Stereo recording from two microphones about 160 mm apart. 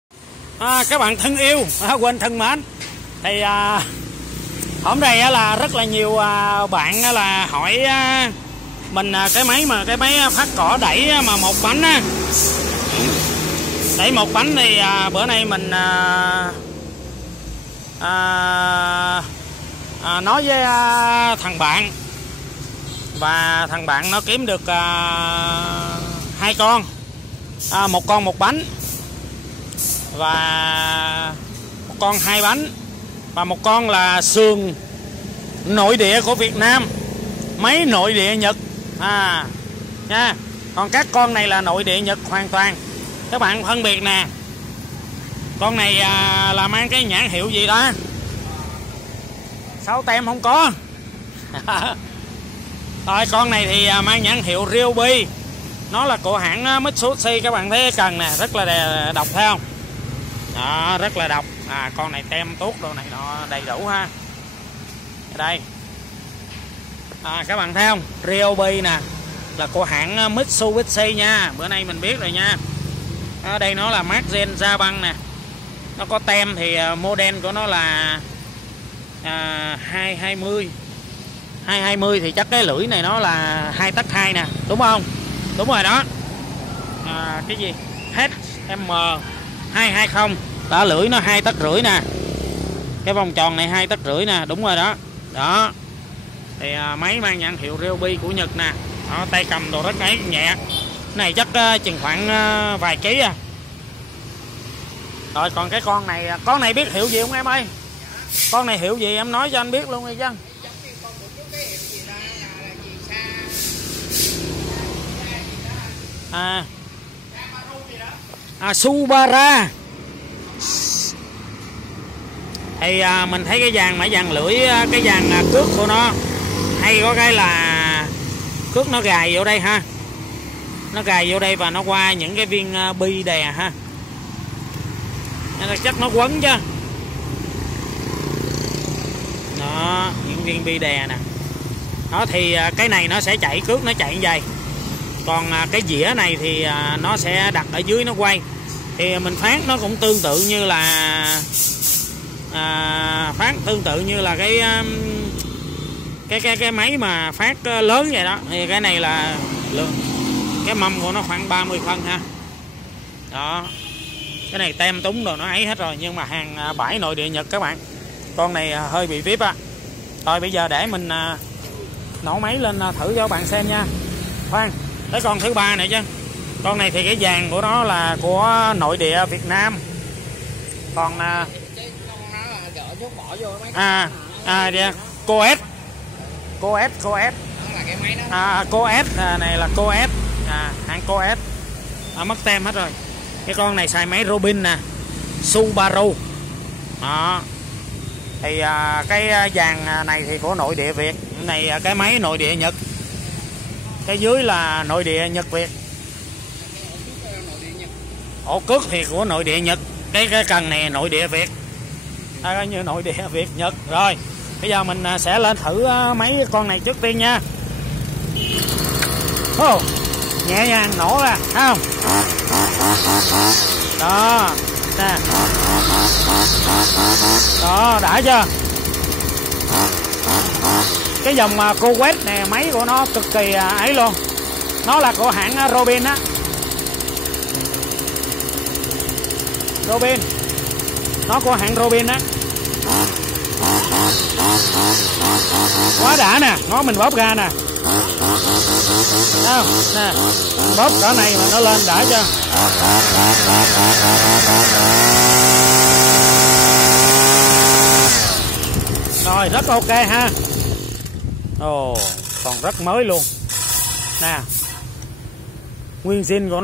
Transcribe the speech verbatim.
À, các bạn thân yêu, à, quên thân mến, thì à, hôm nay là rất là nhiều à, bạn là hỏi à, mình à, cái máy mà cái máy phát cỏ đẩy mà một bánh á, đẩy một bánh thì à, bữa nay mình à, à, à, nói với à, thằng bạn, và thằng bạn nó kiếm được à, hai con, à, một con một bánh và một con hai bánh, và một con là sườn nội địa của Việt Nam, máy nội địa Nhật à nha. Còn các con này là nội địa Nhật hoàn toàn. Các bạn phân biệt nè, con này à, là mang cái nhãn hiệu gì đó, sáu tem không có. Rồi con này thì à, mang nhãn hiệu Ryobi, nó là của hãng Mitsubishi. Các bạn thấy cái cần nè rất là độc thấy không? Đó, rất là độc. À, con này tem tốt đồ này nó đầy đủ ha. Ở đây à, các bạn thấy không, Ryobi nè là của hãng Mitsubishi nha. Bữa nay mình biết rồi nha. Ở đây nó là mác gen Japan nè, nó có tem thì model của nó là à, hai hai mươi hai hai mươi thì chắc cái lưỡi này nó là hai tấc hai nè, đúng không? Đúng rồi đó. À, cái gì hát em hai hai không đó, lưỡi nó hai tấc rưỡi nè, cái vòng tròn này hai tấc rưỡi nè, đúng rồi đó. Đó thì à, máy mang nhãn hiệu Ryobi của Nhật nè. Đó, tay cầm đồ rất ấy nhẹ, này chắc uh, chừng khoảng uh, vài ký à. Rồi còn cái con này, con này biết hiệu gì không em ơi? Con này hiệu gì em nói cho anh biết luôn đi chứ. À, à Subara. Thì à, mình thấy cái dàn mã dàn lưỡi, cái dàn à, cước của nó hay có cái là cước nó gài vô đây ha, nó gài vô đây và nó qua những cái viên uh, bi đè ha, nên là chắc nó quấn chứ. Đó, những viên bi đè nè. Đó thì uh, cái này nó sẽ chạy cước, nó chạy như vậy. Còn uh, cái dĩa này thì uh, nó sẽ đặt ở dưới nó quay. Thì mình phát nó cũng tương tự như là uh, phát tương tự như là cái um, cái cái cái máy mà phát lớn vậy đó. Thì cái này là lượng cái mâm của nó khoảng ba mươi phân ha. Đó, cái này tem túng rồi nó ấy hết rồi, nhưng mà hàng bãi nội địa Nhật các bạn. Con này hơi bị vip á. Rồi bây giờ để mình nổ máy lên thử cho các bạn xem nha. Khoan, tới con thứ ba này chứ. Con này thì cái dàn của nó là của nội địa Việt Nam. Còn à à Coes Coes Coes à, Coes à, này là Coes à, hãng Coes à, mất tem hết rồi. Cái con này xài máy Robin nè, Subaru. Đó thì à, cái dàn này thì của nội địa Việt, cái này cái máy nội địa Nhật, cái dưới là nội địa Nhật Việt. Ổ cước thì của nội địa Nhật, cái cái cần này nội địa Việt, à, như nội địa Việt Nhật. Rồi bây giờ mình sẽ lên thử mấy con này trước tiên nha. Oh, nhẹ nhàng nổ ra, thấy không? Đó nè, đó đã chưa? Cái dòng Coes này máy của nó cực kỳ ấy luôn, nó là của hãng Robin á, Robin, nó của hãng Robin á. Quá đã nè, nó mình bóp ra nè, đâu nè, bóp cỡ này mà nó lên đã chưa? Rồi rất ok ha. Ồ, còn rất mới luôn nè, nguyên zin của nó.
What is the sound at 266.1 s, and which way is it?
Speech, 10° left (ahead or behind).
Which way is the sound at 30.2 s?
Centre (ahead or behind).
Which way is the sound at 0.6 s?
5° left (ahead or behind).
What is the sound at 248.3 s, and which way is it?
Vehicle, 30° right (ahead or behind).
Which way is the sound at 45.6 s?
Centre (ahead or behind).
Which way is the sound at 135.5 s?
5° right (ahead or behind).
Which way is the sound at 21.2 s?
5° right (ahead or behind).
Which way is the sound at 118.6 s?
15° right (ahead or behind).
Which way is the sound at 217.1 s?
5° left (ahead or behind).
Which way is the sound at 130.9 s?
Centre (ahead or behind).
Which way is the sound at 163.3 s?
Centre (ahead or behind).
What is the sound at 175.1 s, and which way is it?
Speech, 5° left (ahead or behind).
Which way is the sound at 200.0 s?
15° right (ahead or behind).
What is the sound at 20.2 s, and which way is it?
Speech, 20° right (ahead or behind).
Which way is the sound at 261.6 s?
5° left (ahead or behind).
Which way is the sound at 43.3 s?
Centre (ahead or behind).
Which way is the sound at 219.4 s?
5° left (ahead or behind).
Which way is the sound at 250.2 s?
35° right (ahead or behind).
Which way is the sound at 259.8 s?
5° left (ahead or behind).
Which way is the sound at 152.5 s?
5° right (ahead or behind).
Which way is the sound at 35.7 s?
5° right (ahead or behind).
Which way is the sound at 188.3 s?
5° left (ahead or behind).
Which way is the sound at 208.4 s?
5° right (ahead or behind).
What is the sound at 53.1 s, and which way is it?
Speech, 5° right (ahead or behind).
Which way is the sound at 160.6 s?
Centre (ahead or behind).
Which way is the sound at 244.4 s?
5° right (ahead or behind).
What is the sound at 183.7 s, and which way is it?
A man's voice, centre (ahead or behind).